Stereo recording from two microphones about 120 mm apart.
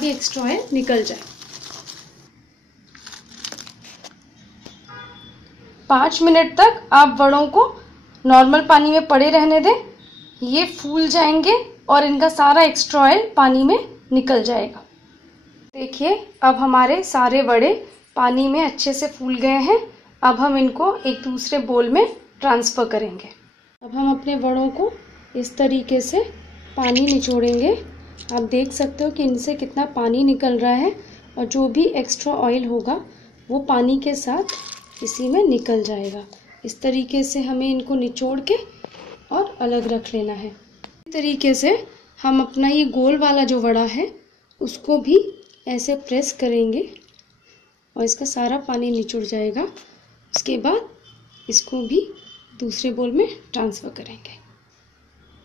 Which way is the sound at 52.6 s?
75° left (ahead or behind).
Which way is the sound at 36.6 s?
75° left (ahead or behind).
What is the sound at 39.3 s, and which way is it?
A woman's voice, 90° left.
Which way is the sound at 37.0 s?
90° left.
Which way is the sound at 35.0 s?
90° left.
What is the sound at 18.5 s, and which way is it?
A woman's voice, 10° right (ahead or behind).